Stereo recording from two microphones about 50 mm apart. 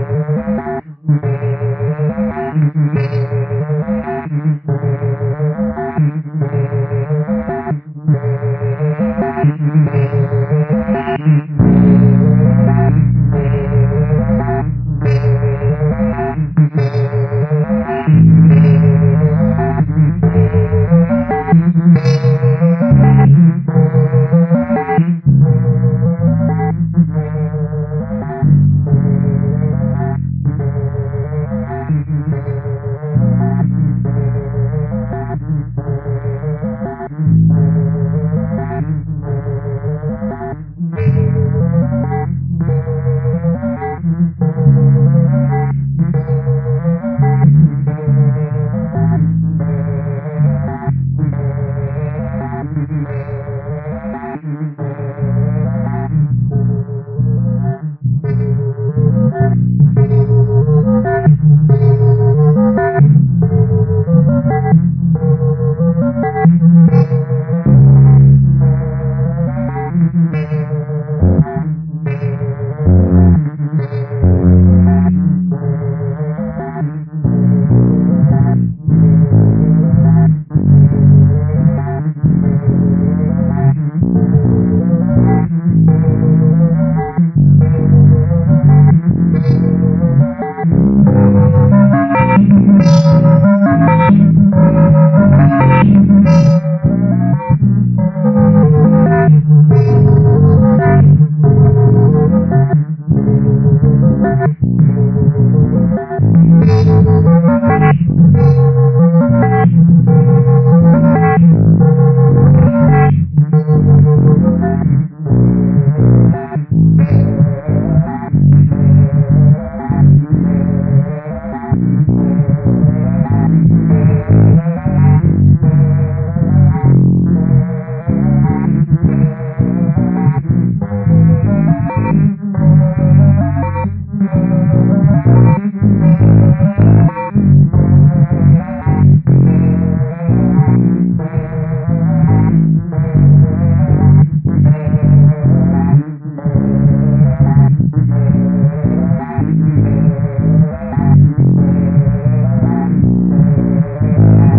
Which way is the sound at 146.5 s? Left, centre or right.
Right.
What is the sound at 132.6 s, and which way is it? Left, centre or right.
Music, right.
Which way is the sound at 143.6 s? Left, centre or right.
Centre.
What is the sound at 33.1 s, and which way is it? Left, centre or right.
Insect, centre.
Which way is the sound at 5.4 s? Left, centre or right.
Right.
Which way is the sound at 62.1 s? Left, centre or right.
Right.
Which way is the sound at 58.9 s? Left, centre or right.
Centre.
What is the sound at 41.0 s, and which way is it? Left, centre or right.
Music, centre.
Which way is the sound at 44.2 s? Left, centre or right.
Centre.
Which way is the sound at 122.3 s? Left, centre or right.
Right.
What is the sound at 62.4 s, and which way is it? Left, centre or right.
Music, centre.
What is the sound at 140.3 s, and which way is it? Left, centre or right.
Music, centre.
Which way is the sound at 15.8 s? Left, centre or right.
Centre.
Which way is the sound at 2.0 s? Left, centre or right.
Centre.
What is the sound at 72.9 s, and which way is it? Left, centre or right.
Music, centre.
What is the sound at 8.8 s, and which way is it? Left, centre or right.
Music, centre.